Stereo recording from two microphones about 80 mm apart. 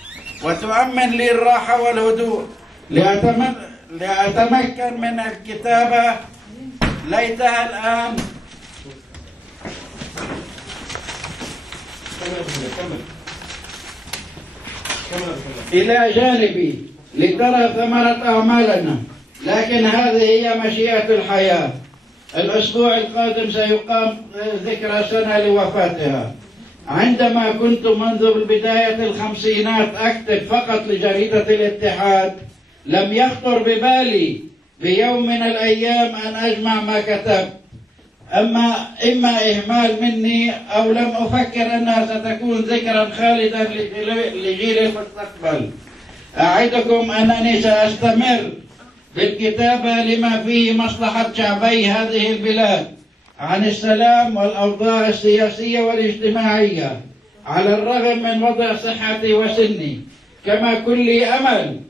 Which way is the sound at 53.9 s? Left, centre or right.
Centre.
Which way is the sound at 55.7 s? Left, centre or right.
Centre.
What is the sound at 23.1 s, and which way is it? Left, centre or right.
Speech, left.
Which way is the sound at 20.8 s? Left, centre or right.
Centre.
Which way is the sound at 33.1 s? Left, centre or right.
Centre.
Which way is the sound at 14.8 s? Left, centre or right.
Centre.